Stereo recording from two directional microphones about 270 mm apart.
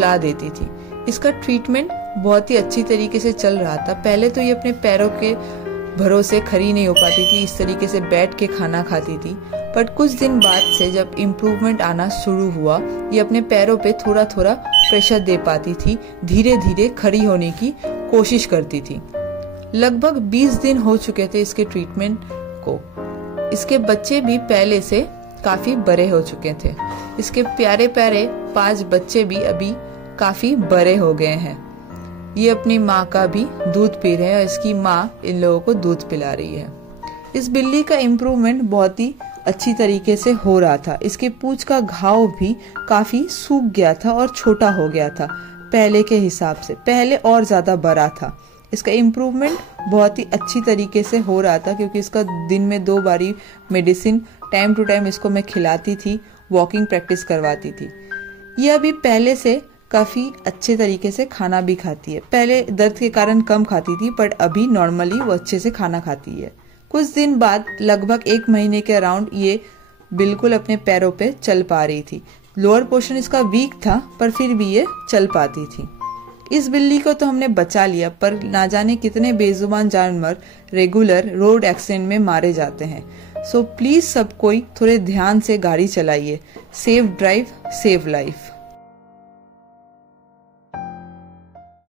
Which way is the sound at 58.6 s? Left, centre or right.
Centre.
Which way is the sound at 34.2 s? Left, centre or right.
Centre.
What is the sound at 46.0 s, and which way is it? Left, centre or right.
A woman's voice, centre.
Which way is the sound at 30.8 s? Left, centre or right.
Centre.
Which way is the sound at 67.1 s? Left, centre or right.
Centre.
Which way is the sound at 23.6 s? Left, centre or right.
Centre.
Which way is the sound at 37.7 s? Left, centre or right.
Centre.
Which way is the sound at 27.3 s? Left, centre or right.
Centre.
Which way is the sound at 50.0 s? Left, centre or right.
Centre.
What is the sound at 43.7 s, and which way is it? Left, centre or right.
Speech, centre.